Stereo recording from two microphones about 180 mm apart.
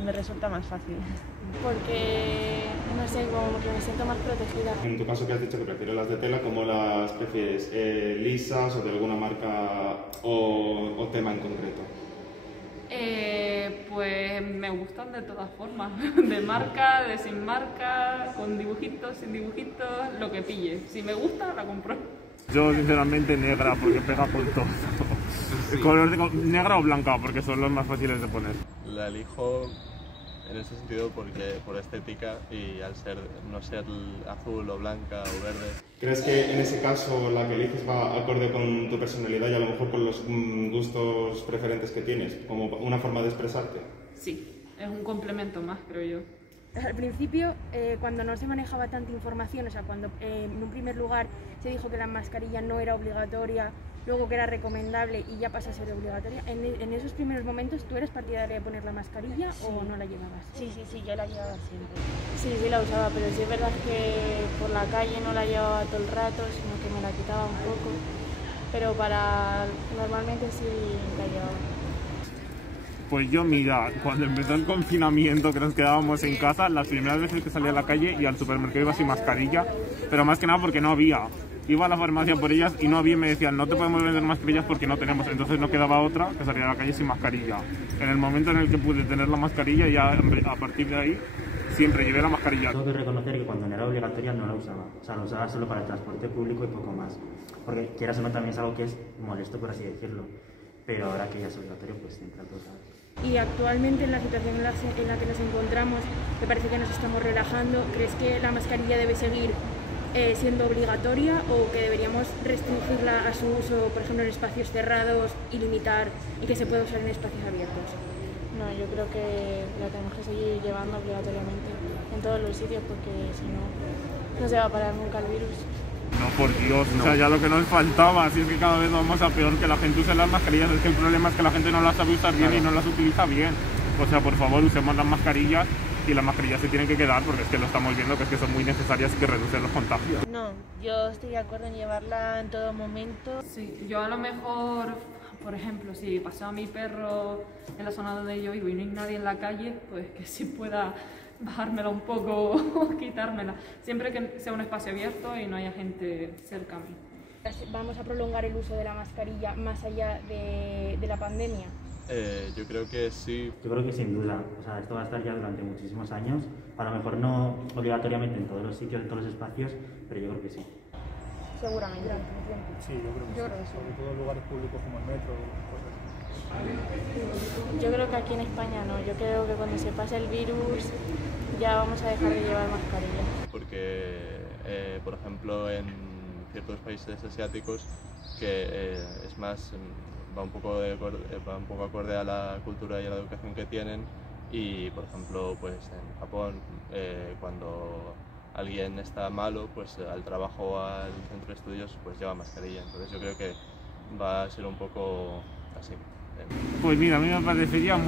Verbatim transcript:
Me resulta más fácil. Porque, no sé, como que me siento más protegida. En tu caso que has dicho que prefieres las de tela, ¿cómo las prefieres? Eh, ¿Lisas o de alguna marca o, o tema en concreto? Eh, pues me gustan de todas formas, de marca, de sin marca, con dibujitos, sin dibujitos, lo que pille. Si me gusta, la compro. Yo sinceramente negra, porque pega con todo. Sí. Color de, negra o blanca, porque son los más fáciles de poner. La elijo en ese sentido porque por estética y al ser no ser azul o blanca o verde. ¿Crees que en ese caso la que eliges va acorde con tu personalidad y a lo mejor con los gustos preferentes que tienes, como una forma de expresarte? Sí, es un complemento más, creo yo. Al principio, eh, cuando no se manejaba tanta información, o sea, cuando eh, en un primer lugar se dijo que la mascarilla no era obligatoria, luego que era recomendable y ya pasa a ser obligatoria, en, en esos primeros momentos, ¿tú eres partidaria de poner la mascarilla sí. o no la llevabas? Sí, sí, sí, yo la llevaba siempre. Sí, sí la usaba, pero sí es verdad que por la calle no la llevaba todo el rato, sino que me la quitaba un poco, pero para normalmente sí la llevaba. Pues yo, mira, cuando empezó el confinamiento, que nos quedábamos en casa, las primeras veces que salía a la calle y al supermercado iba sin mascarilla, pero más que nada porque no había. Iba a la farmacia por ellas y no había y me decían, no te podemos vender mascarillas porque no tenemos. Entonces no quedaba otra que salir a la calle sin mascarilla. En el momento en el que pude tener la mascarilla, ya a partir de ahí, siempre llevé la mascarilla. Tengo que reconocer que cuando no era obligatoria no la usaba. O sea, la usaba solo para el transporte público y poco más. Porque quieras o no también es algo que es molesto, por así decirlo. Pero ahora que ya es obligatorio, pues siempre la usas. Y actualmente en la situación en la, en la que nos encontramos, me parece que nos estamos relajando. ¿Crees que la mascarilla debe seguir eh, siendo obligatoria o que deberíamos restringirla a su uso, por ejemplo, en espacios cerrados y limitar y que se pueda usar en espacios abiertos? No, yo creo que la tenemos que seguir llevando obligatoriamente en todos los sitios porque si no, no se va a parar nunca el virus. No, por Dios, no. O sea, ya lo que nos faltaba, así es que cada vez vamos a peor que la gente use las mascarillas, es que el problema es que la gente no las sabe usar bien claro. y no las utiliza bien. O sea, por favor, usemos las mascarillas y las mascarillas se tienen que quedar porque es que lo estamos viendo que es que son muy necesarias y que reducen los contagios. No, yo estoy de acuerdo en llevarla en todo momento. Sí, yo a lo mejor, por ejemplo, si paseo a mi perro en la zona donde yo vivo y no hay nadie en la calle, pues que sí pueda bajármela un poco o quitármela, siempre que sea un espacio abierto y no haya gente cerca a mí. ¿Vamos a prolongar el uso de la mascarilla más allá de, de la pandemia? Eh, yo creo que sí. Yo creo que sin duda, o sea, esto va a estar ya durante muchísimos años, a lo mejor no obligatoriamente en todos los sitios, en todos los espacios, pero yo creo que sí. Seguramente. Sí, yo creo que yo sí, creo que sí. Sobre todo en lugares públicos como el metro, cosas así. Yo creo que aquí en España no, yo creo que cuando se pase el virus ya vamos a dejar de llevar mascarilla. Porque, eh, por ejemplo, en ciertos países asiáticos, que eh, es más, va un, poco de, va un poco acorde a la cultura y a la educación que tienen, y por ejemplo, pues en Japón, eh, cuando alguien está malo, pues al trabajo o al centro de estudios, pues lleva mascarilla. Entonces yo creo que va a ser un poco así. Pues mira, a mí me parecería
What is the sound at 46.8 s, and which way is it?
Speech, 60° left (ahead or behind).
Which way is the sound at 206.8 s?
15° left (ahead or behind).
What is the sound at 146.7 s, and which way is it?
Speech, 5° right (ahead or behind).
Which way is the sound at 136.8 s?
10° left (ahead or behind).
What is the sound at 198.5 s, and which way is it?
Speech, 5° left (ahead or behind).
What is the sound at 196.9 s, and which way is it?
Speech, 5° left (ahead or behind).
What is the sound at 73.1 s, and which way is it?
Speech, 15° left (ahead or behind).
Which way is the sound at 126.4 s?
15° left (ahead or behind).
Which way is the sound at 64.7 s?
10° left (ahead or behind).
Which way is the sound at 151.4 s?
Centre (ahead or behind).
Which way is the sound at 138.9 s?
10° left (ahead or behind).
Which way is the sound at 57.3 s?
70° left (ahead or behind).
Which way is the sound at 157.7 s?
35° right (ahead or behind).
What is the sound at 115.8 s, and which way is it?
A woman's voice, 85° left.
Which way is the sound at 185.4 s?
5° left (ahead or behind).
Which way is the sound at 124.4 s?
10° left (ahead or behind).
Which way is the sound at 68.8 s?
5° left (ahead or behind).